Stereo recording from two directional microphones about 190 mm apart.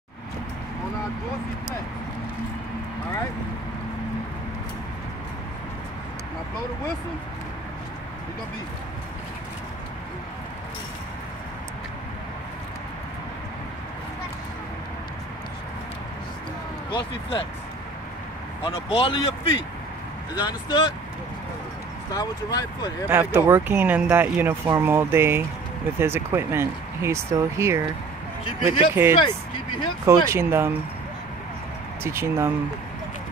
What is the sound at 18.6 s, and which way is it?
Speech, 30° left (ahead or behind).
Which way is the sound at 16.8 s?
25° left (ahead or behind).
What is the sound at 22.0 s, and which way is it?
Speech, 20° left (ahead or behind).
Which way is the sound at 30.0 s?
15° right (ahead or behind).